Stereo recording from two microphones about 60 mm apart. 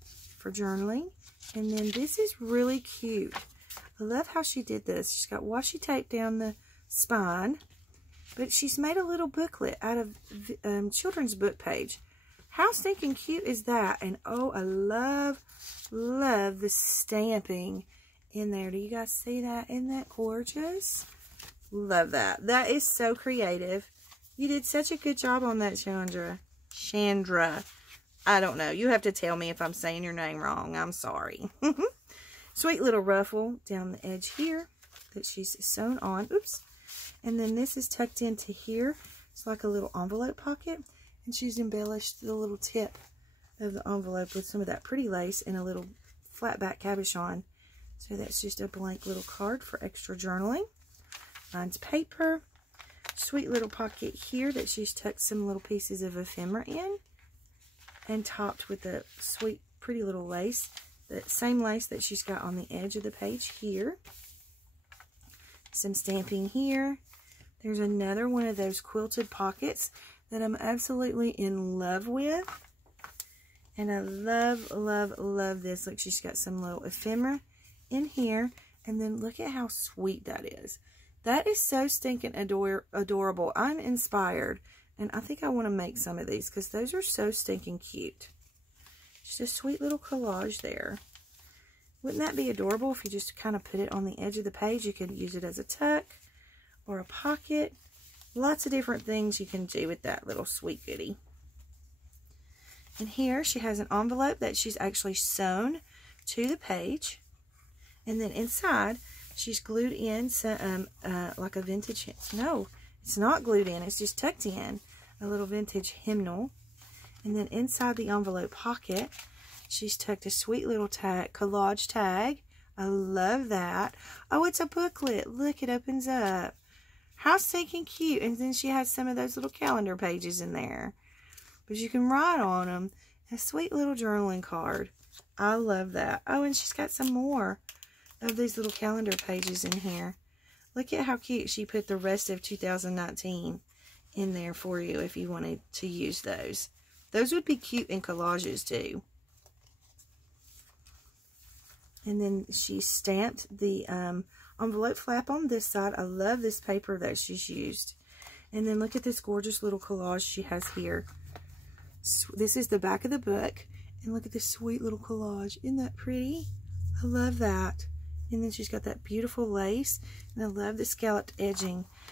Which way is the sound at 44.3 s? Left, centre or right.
Right.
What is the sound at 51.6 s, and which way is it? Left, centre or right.
Speech, right.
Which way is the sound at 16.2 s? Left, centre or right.
Right.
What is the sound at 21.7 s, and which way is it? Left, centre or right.
Speech, right.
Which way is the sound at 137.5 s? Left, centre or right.
Right.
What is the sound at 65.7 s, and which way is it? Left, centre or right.
Speech, right.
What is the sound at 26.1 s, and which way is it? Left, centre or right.
Speech, right.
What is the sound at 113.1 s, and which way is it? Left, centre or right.
Speech, right.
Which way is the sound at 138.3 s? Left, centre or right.
Centre.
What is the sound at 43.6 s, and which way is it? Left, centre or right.
Speech, right.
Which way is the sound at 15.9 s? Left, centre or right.
Right.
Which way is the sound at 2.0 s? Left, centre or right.
Right.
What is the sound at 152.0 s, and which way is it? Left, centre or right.
Speech, right.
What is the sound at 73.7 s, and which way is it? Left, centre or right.
Speech, right.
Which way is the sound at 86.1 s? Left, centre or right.
Right.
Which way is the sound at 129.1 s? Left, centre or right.
Centre.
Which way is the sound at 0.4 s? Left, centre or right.
Right.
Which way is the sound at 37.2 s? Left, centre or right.
Right.